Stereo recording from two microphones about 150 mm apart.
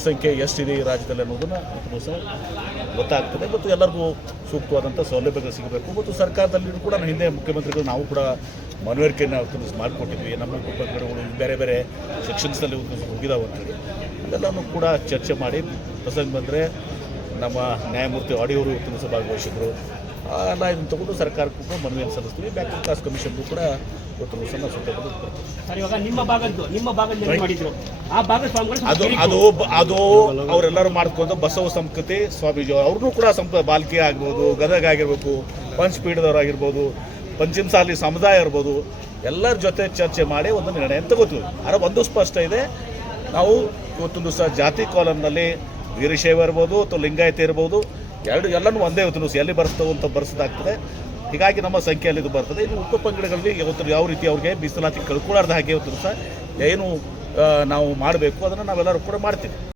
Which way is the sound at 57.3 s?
10° right (ahead or behind).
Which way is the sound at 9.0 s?
20° right (ahead or behind).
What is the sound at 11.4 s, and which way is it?
Speech, 15° right (ahead or behind).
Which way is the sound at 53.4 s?
10° right (ahead or behind).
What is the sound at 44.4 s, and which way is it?
Speech, 15° right (ahead or behind).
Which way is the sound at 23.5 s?
5° right (ahead or behind).